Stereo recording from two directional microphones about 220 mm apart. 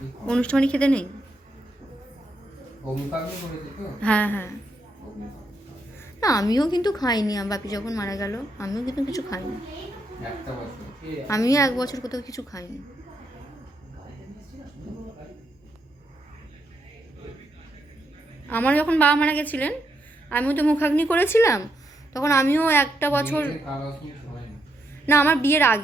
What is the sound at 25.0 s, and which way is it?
A woman's voice, 10° left (ahead or behind).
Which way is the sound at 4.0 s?
5° left (ahead or behind).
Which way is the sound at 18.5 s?
5° left (ahead or behind).